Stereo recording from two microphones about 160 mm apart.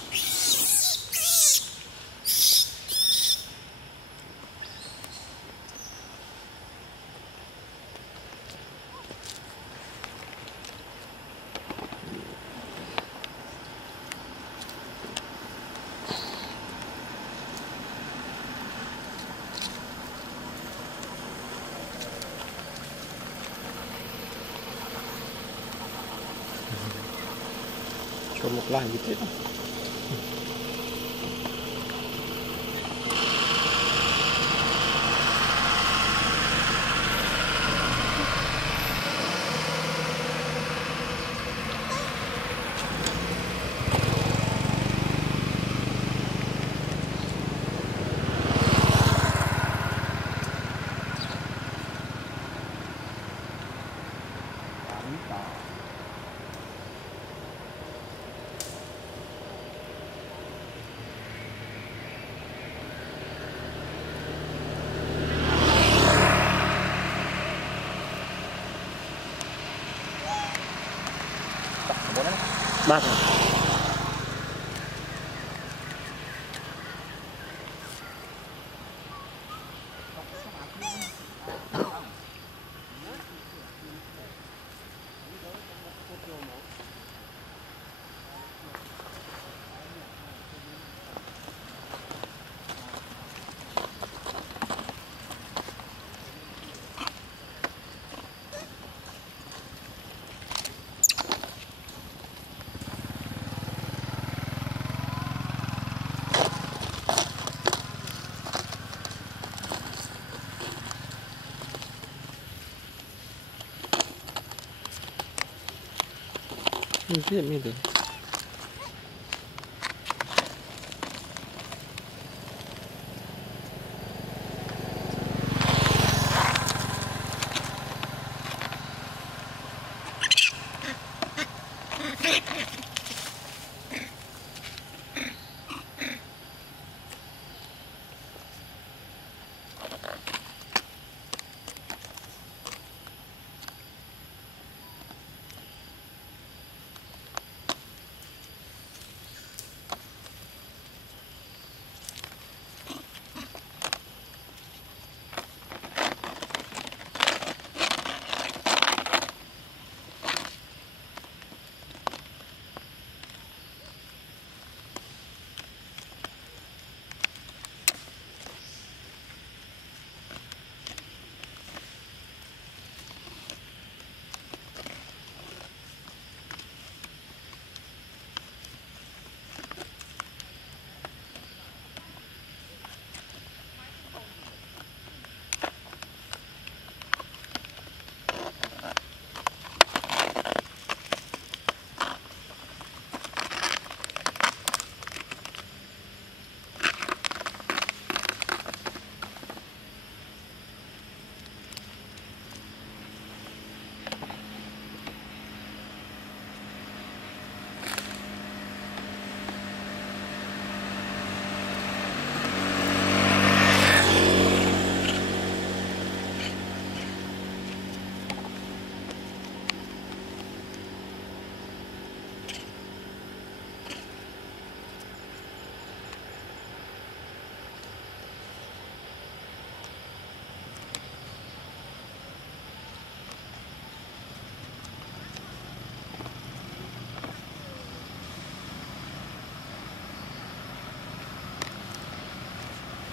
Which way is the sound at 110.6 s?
30° right (ahead or behind).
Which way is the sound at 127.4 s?
Centre (ahead or behind).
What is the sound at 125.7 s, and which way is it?
Vehicle, 40° right (ahead or behind).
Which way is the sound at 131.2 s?
15° left (ahead or behind).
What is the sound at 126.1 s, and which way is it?
Vehicle, 15° right (ahead or behind).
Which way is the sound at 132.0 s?
Centre (ahead or behind).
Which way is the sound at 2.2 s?
Centre (ahead or behind).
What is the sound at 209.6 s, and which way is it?
Vehicle, 20° left (ahead or behind).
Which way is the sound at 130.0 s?
Centre (ahead or behind).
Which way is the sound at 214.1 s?
35° right (ahead or behind).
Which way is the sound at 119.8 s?
Centre (ahead or behind).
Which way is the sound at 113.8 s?
35° right (ahead or behind).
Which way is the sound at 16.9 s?
25° right (ahead or behind).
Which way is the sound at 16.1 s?
Centre (ahead or behind).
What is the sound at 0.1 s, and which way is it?
Rodents, 20° left (ahead or behind).